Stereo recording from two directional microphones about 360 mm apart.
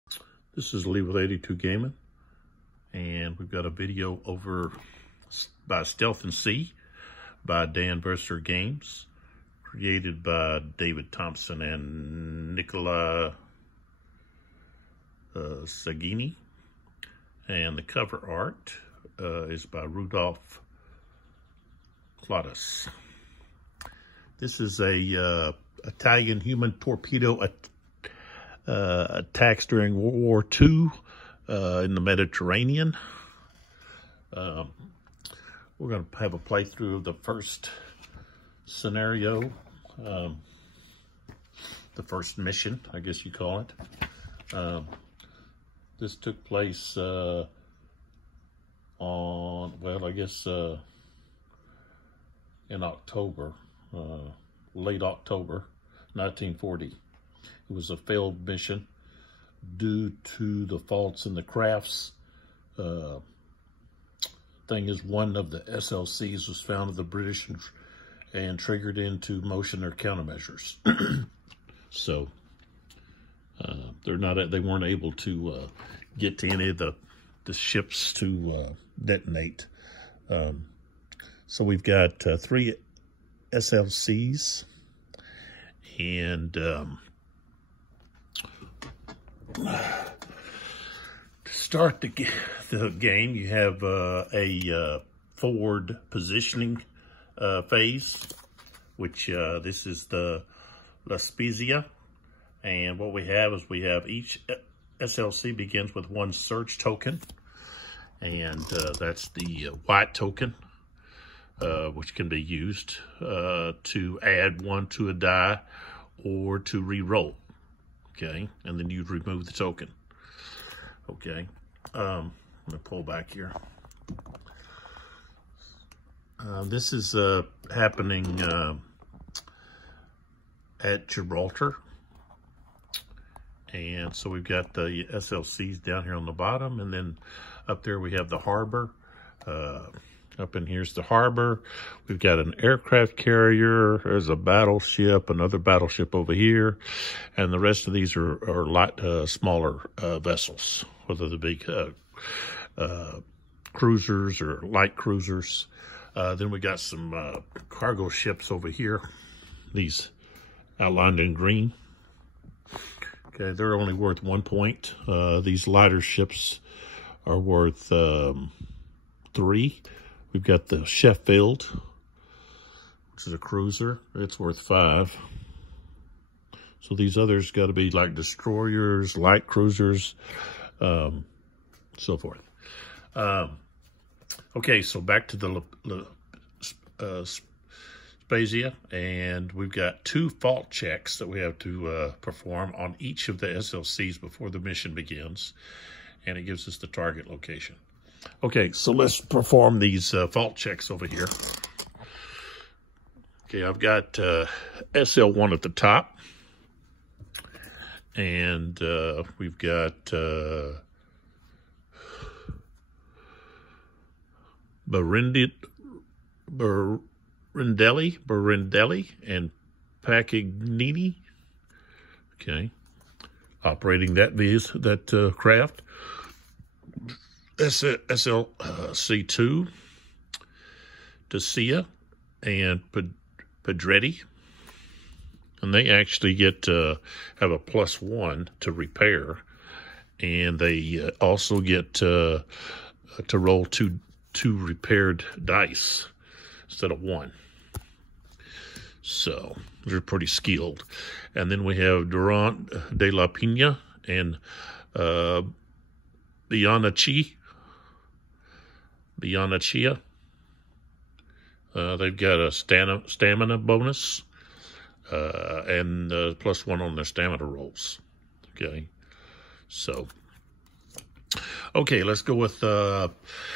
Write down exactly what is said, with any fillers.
This is Lee with eighty-two Gaming, and we've got a video over by Stealth and Sea by Dan Verser Games, created by David Thompson and Nicola uh, Sagini, and the cover art uh, is by Rudolph Claudius. This is a uh, Italian human torpedo at Uh, attacks during World War Two uh, in the Mediterranean. Um, we're going to have a playthrough of the first scenario, um, the first mission, I guess you call it. Um, this took place uh, on, well, I guess uh, in October, uh, late October, nineteen forty. It was a failed mission due to the faults in the crafts. Uh, thing is, one of the S L Cs was found of the British and, and triggered into motion their countermeasures. So uh, they're not. They weren't able to uh, get to any of the the ships to uh, detonate. Um, so we've got uh, three S L Cs and. Um, To start the, the game, you have uh, a uh, forward positioning uh, phase, which uh, this is the La Spezia. And what we have is we have each S L C begins with one search token. And uh, that's the uh, white token, uh, which can be used uh, to add one to a die or to re-roll. Okay, and then you'd remove the token. Okay, um, I'm gonna pull back here. Uh, this is uh, happening uh, at Gibraltar. And so we've got the S L Cs down here on the bottom, and then up there we have the harbor. Uh, up in here's the harbor. We've got an aircraft carrier. There's a battleship, another battleship over here. And the rest of these are, are light, uh, smaller uh, vessels, whether they be uh, uh, cruisers or light cruisers. Uh, then we got some uh, cargo ships over here. These outlined in green. Okay, they're only worth one point. Uh, these lighter ships are worth um, three. We've got the Sheffield, which is a cruiser. It's worth five. So these others got to be like destroyers, light cruisers, um, so forth. Um, okay, so back to the La, La, uh, Spezia, and we've got two fault checks that we have to uh, perform on each of the S L Cs before the mission begins, and it gives us the target location. Okay, so let's perform these uh, fault checks over here. Okay, I've got uh, S L one at the top. And uh, we've got uh, Berindi, Berindelli, Berindelli, and Pacagnini. Okay, operating that vis that uh, craft. S L C two, Dacia, and Pedretti. And they actually get uh, have a plus one to repair. And they uh, also get uh, to roll two, two repaired dice instead of one. So they're pretty skilled. And then we have Durant de la Pina and uh, Bianachi. Bianachia. Uh, they've got a stamina, stamina bonus uh, and uh, plus one on their stamina rolls. Okay, so okay, let's go with uh,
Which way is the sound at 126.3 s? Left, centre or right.
Centre.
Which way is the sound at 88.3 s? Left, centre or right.
Centre.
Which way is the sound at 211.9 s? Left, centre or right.
Centre.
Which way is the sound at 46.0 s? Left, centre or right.
Centre.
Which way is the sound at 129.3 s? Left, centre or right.
Centre.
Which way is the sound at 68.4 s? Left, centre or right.
Centre.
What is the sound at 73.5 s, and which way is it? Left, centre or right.
Speech, centre.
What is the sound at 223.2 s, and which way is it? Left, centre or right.
Speech, centre.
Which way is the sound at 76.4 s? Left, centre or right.
Centre.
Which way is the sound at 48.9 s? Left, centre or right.
Centre.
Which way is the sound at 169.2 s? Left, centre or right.
Centre.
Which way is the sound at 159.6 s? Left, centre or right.
Centre.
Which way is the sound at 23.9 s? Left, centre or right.
Centre.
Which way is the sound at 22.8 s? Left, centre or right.
Centre.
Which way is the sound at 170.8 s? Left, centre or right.
Left.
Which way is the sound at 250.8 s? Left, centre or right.
Centre.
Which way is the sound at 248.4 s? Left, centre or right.
Centre.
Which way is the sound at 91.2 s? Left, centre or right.
Centre.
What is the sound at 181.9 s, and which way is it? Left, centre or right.
Speech, centre.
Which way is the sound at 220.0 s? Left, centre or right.
Centre.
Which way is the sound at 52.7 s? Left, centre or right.
Centre.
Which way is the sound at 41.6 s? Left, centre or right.
Centre.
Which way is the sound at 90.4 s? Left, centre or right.
Left.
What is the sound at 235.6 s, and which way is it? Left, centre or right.
Speech, centre.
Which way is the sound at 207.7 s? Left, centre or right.
Centre.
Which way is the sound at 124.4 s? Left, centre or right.
Centre.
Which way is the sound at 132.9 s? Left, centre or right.
Centre.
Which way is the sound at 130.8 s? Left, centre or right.
Centre.